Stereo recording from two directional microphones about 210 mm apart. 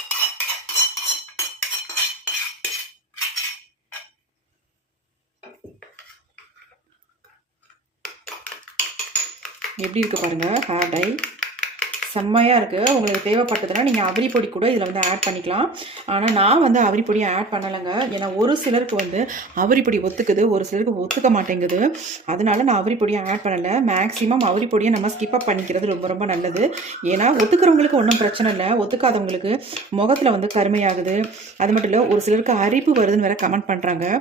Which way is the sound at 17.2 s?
30° right (ahead or behind).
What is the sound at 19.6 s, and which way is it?
Speech, 40° right (ahead or behind).